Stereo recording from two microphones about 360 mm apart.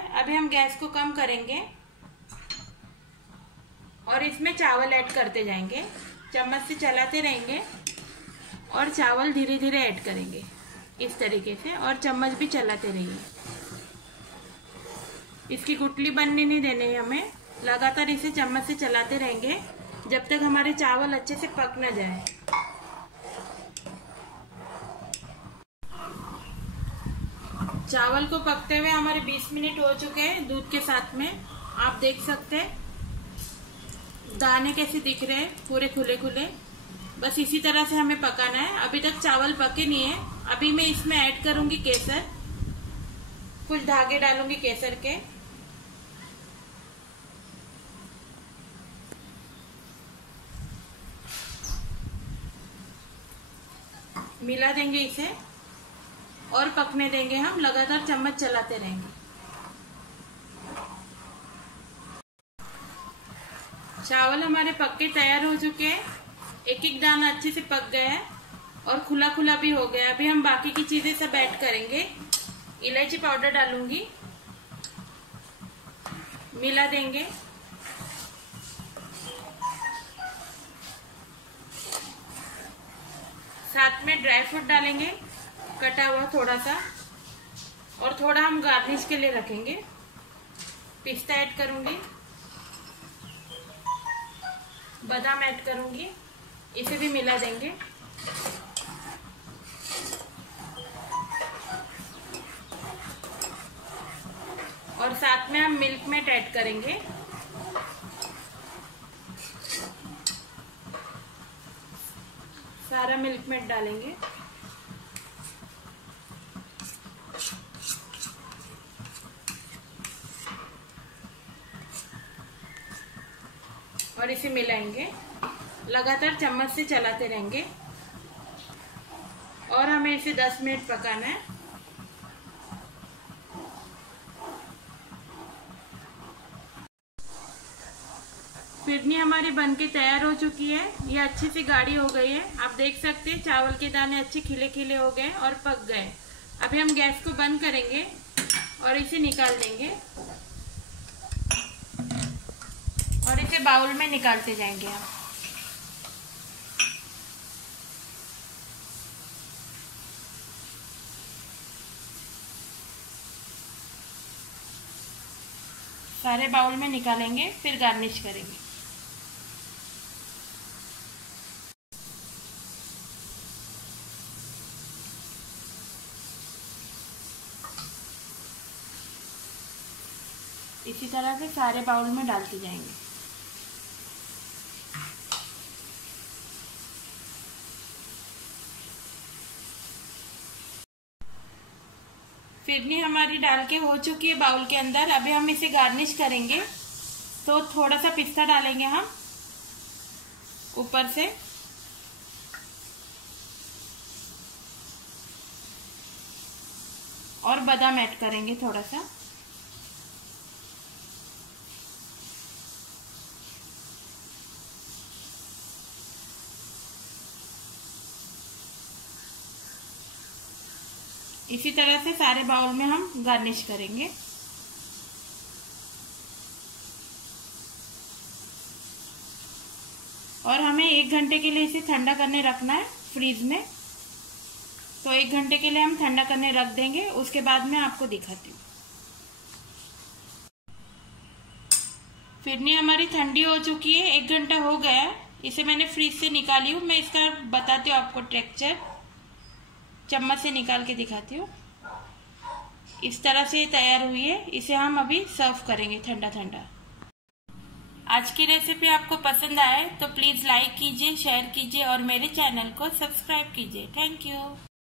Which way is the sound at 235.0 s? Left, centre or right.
Right.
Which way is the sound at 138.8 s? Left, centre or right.
Right.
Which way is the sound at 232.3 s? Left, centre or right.
Right.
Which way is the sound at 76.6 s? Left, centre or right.
Right.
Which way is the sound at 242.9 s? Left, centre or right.
Centre.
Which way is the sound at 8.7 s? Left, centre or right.
Right.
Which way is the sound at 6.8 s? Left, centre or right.
Right.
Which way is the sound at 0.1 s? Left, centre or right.
Right.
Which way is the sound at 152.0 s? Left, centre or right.
Right.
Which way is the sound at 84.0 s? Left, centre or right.
Right.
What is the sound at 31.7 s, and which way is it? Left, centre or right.
A woman's voice, right.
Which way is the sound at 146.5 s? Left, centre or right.
Right.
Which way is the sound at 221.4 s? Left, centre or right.
Right.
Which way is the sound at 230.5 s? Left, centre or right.
Right.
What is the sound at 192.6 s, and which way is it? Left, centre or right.
A woman's voice, right.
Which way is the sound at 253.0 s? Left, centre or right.
Right.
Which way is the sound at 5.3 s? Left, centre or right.
Right.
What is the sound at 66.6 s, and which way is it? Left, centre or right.
A woman's voice, right.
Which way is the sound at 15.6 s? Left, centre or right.
Right.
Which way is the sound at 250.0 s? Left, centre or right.
Right.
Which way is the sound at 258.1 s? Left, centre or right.
Centre.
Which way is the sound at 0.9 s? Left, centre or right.
Right.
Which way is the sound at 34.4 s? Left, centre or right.
Right.